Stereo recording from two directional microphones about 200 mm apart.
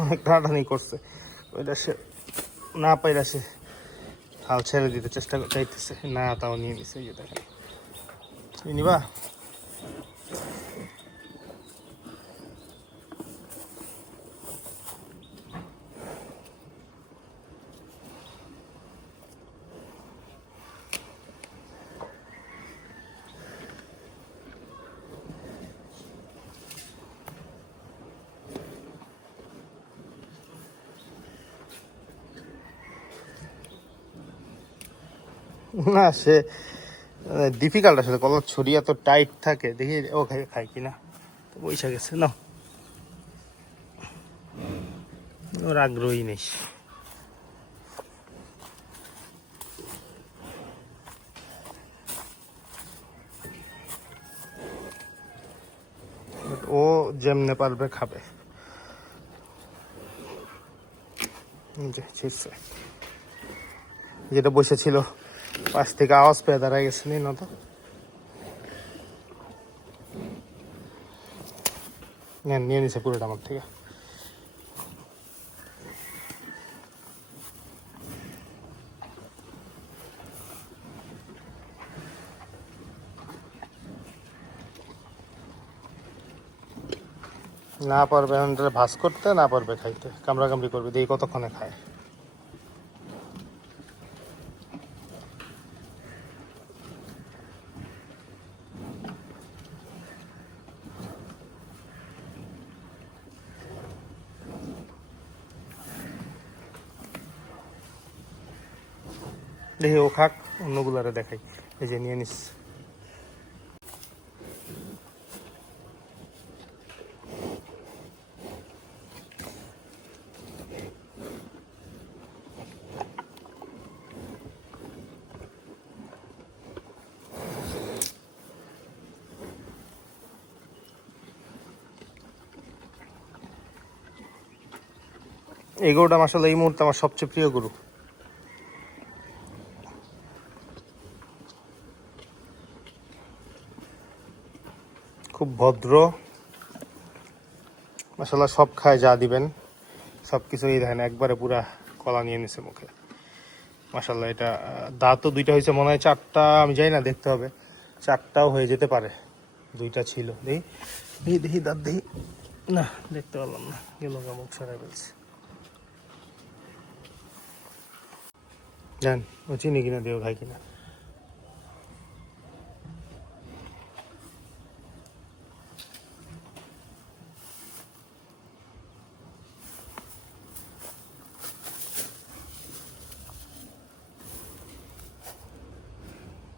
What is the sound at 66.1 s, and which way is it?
Speech, 10° right (ahead or behind).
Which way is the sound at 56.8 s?
10° right (ahead or behind).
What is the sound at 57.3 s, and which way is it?
Speech, 10° right (ahead or behind).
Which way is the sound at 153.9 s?
10° right (ahead or behind).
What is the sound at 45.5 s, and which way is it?
Speech, 15° left (ahead or behind).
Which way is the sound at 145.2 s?
15° right (ahead or behind).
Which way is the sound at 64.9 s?
10° left (ahead or behind).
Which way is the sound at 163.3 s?
Centre (ahead or behind).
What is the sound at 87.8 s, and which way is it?
Speech, 20° right (ahead or behind).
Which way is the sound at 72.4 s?
15° right (ahead or behind).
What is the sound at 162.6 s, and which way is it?
Speech, 5° left (ahead or behind).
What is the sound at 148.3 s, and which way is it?
Speech, 10° right (ahead or behind).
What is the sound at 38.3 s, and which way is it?
Speech, 25° right (ahead or behind).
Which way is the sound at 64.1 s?
10° right (ahead or behind).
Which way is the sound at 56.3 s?
Centre (ahead or behind).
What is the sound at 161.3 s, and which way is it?
Speech, centre (ahead or behind).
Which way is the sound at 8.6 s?
20° right (ahead or behind).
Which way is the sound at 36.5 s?
15° left (ahead or behind).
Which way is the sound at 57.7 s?
Centre (ahead or behind).